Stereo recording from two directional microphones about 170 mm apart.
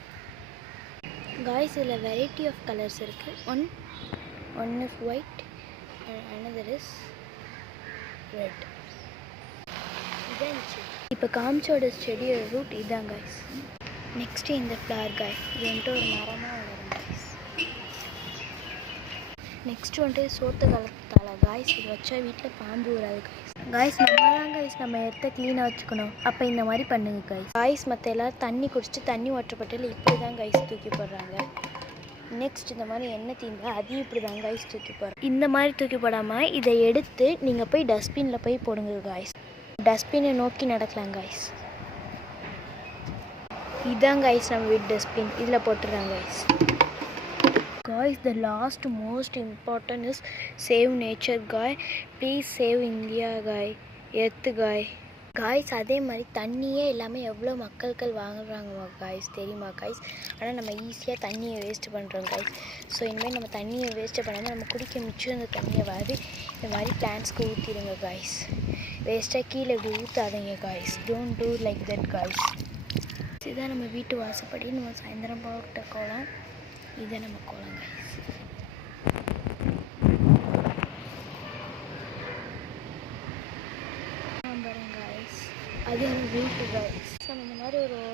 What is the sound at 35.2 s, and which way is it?
Speech, centre (ahead or behind).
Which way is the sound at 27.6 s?
Centre (ahead or behind).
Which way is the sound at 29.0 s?
5° right (ahead or behind).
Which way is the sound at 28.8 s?
20° right (ahead or behind).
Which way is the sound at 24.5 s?
10° right (ahead or behind).